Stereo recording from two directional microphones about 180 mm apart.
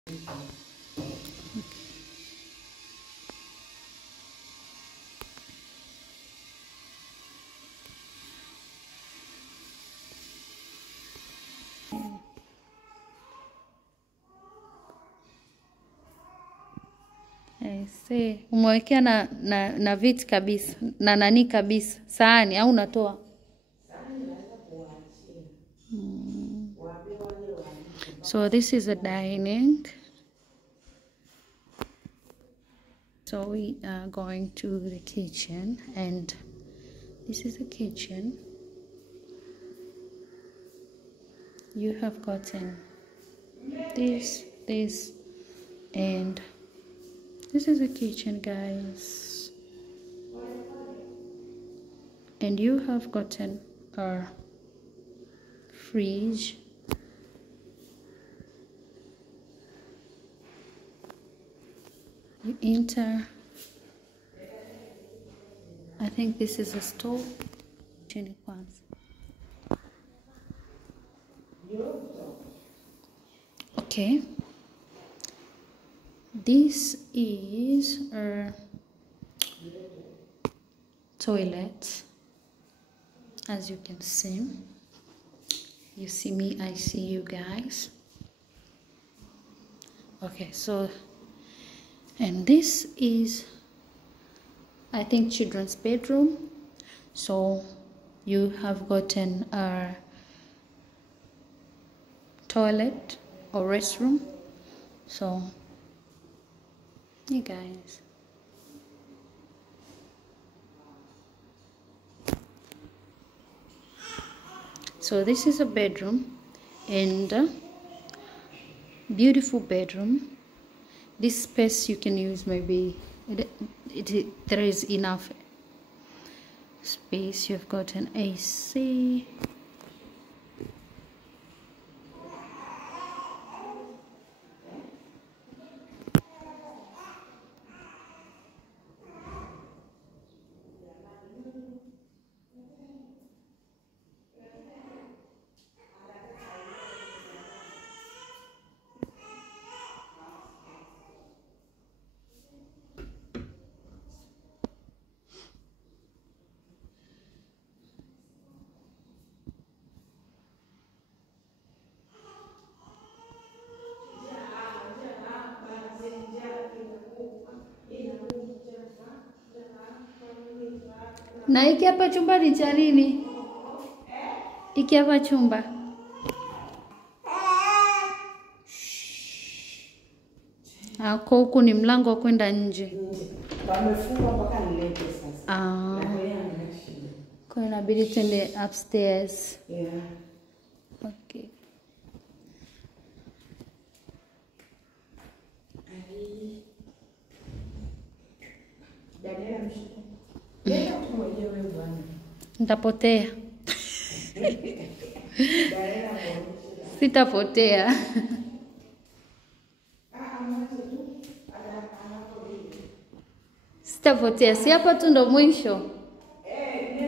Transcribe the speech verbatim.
Se umewekea na na, na viti kabisa na nani kabisa sahani au unatoa sahani naweza kuachia. Mm. So this is a dining. So we are going to the kitchen, and this is the kitchen. You have gotten this, this, and this is the kitchen, guys. And you have gotten a fridge. You enter. I think this is a stove. Okay. This is a toilet. As you can see, you see me, I see you guys. Okay, so, and this is, I think, children's bedroom. So you have gotten a toilet or restroom. So you guys, so this is a bedroom, and uh, beautiful bedroom. This space you can use, maybe it, it, it, there is enough space. You've got an A C. Na iki hapa chumba ni cha nini? Iki hapa chumba. Ako huku ni mlango wa kwenda nje. Wamefunga mpaka nilete sasa. Ah. Kwa inabidi twende upstairs. Yeah. Okay. Daniela mshika. Leta mwenyewe bwana. Nitapotea. Sitapotea. Sitapotea. Si hapa tu ndo mwisho.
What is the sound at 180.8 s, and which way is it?
A woman's voice, 15° left (ahead or behind).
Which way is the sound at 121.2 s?
Centre (ahead or behind).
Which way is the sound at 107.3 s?
5° left (ahead or behind).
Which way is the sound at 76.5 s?
15° left (ahead or behind).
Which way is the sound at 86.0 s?
Centre (ahead or behind).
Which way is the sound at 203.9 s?
10° right (ahead or behind).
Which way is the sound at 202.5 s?
5° left (ahead or behind).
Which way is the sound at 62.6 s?
Centre (ahead or behind).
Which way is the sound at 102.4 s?
10° left (ahead or behind).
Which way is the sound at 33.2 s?
Centre (ahead or behind).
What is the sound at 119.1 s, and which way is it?
Speech, 5° left (ahead or behind).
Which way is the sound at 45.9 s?
10° left (ahead or behind).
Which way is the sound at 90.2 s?
5° left (ahead or behind).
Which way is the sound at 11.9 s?
15° right (ahead or behind).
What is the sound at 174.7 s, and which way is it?
A woman's voice, 5° left (ahead or behind).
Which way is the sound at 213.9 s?
10° left (ahead or behind).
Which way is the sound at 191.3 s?
10° left (ahead or behind).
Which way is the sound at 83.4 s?
10° left (ahead or behind).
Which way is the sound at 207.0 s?
10° left (ahead or behind).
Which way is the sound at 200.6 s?
10° left (ahead or behind).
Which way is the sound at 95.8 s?
10° left (ahead or behind).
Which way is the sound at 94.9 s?
25° left (ahead or behind).